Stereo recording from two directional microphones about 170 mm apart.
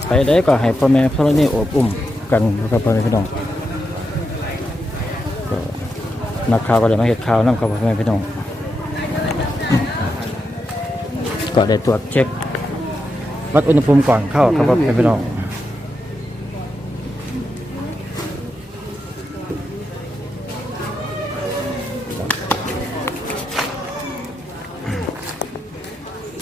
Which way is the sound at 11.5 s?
25° left (ahead or behind).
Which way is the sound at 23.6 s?
Centre (ahead or behind).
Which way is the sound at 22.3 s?
10° left (ahead or behind).